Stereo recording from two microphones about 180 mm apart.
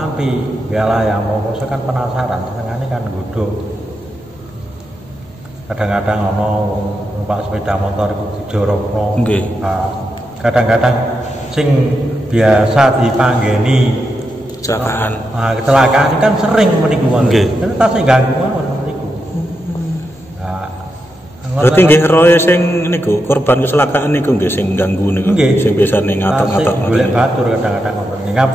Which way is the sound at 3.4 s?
5° right (ahead or behind).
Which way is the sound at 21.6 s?
10° left (ahead or behind).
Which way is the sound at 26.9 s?
5° right (ahead or behind).